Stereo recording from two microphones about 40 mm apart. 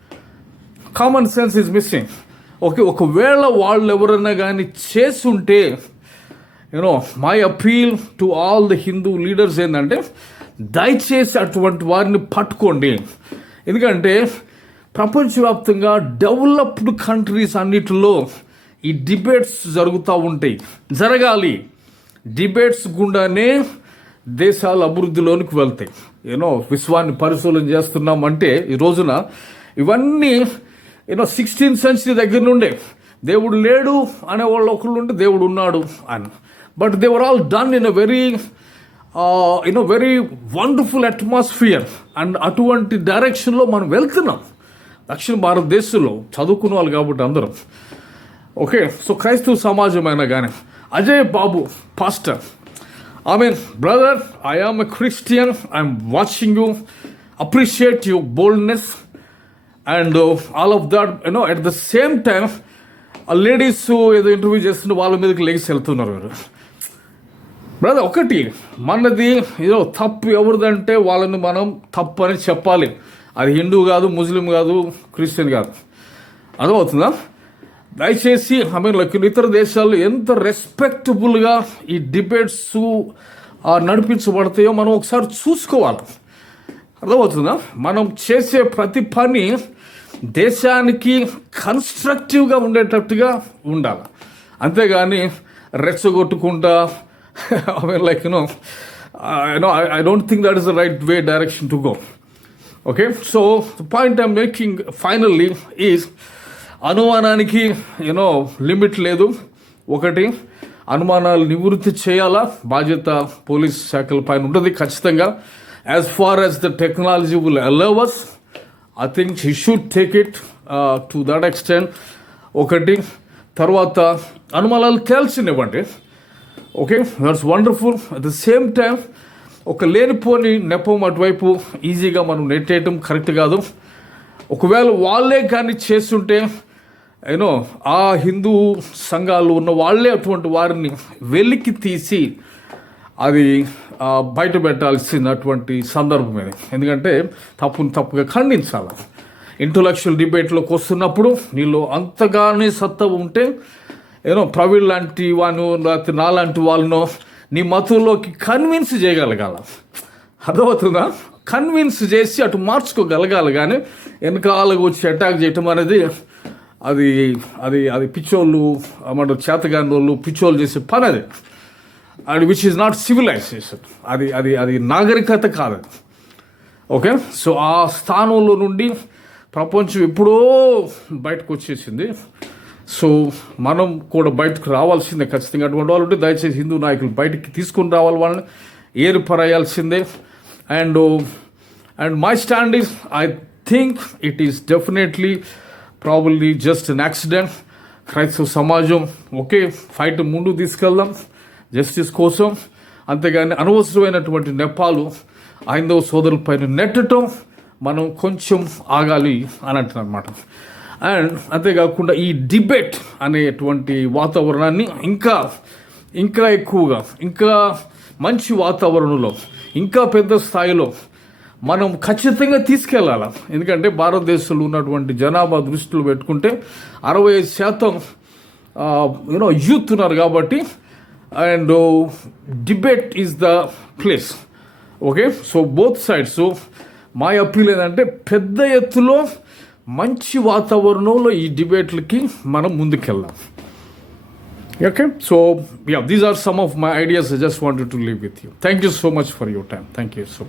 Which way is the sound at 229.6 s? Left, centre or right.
Centre.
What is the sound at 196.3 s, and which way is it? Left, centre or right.
Speech, right.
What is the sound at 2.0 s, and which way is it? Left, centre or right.
Speech, centre.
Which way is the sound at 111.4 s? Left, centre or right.
Right.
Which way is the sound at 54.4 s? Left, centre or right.
Centre.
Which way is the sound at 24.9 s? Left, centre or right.
Centre.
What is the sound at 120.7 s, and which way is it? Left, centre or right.
Speech, centre.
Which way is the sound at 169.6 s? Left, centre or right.
Centre.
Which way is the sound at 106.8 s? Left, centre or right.
Centre.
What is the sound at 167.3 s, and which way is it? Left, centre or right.
Speech, left.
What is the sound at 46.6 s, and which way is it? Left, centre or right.
A man's voice, right.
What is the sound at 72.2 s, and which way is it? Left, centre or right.
Speech, centre.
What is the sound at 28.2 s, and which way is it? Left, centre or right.
Speech, right.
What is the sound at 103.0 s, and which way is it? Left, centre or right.
Speech, right.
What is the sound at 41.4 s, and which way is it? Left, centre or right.
A man's voice, centre.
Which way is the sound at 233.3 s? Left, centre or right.
Right.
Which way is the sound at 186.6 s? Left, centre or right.
Right.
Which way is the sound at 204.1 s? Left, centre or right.
Centre.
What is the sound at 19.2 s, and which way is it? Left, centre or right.
Speech, right.